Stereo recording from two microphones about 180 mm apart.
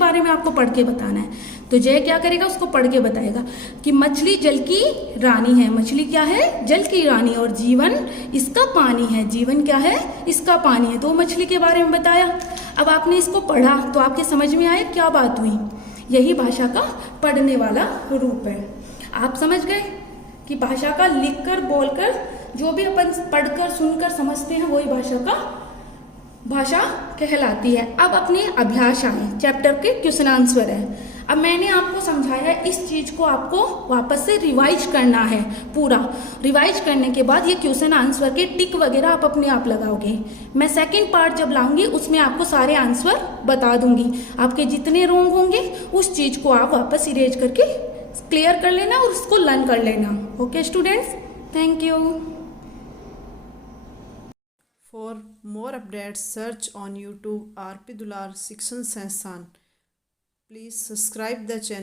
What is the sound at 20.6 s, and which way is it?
A woman's voice, 50° left (ahead or behind).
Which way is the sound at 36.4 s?
50° left (ahead or behind).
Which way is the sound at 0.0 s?
55° left (ahead or behind).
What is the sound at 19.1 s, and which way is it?
A woman's voice, 55° left (ahead or behind).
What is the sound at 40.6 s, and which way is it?
A woman's voice, 50° left (ahead or behind).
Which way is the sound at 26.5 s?
40° left (ahead or behind).